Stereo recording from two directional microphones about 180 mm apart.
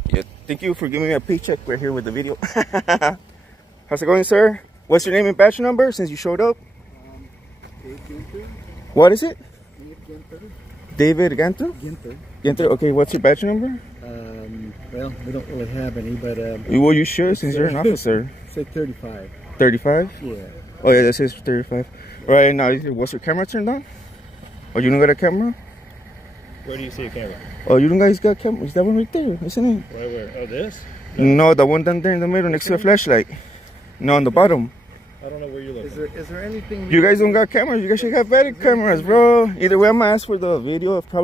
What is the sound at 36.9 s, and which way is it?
Speech, 45° left (ahead or behind).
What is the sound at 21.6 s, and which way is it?
Speech, 40° left (ahead or behind).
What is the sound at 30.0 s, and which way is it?
Speech, 45° left (ahead or behind).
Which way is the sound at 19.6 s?
55° left (ahead or behind).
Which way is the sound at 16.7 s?
55° left (ahead or behind).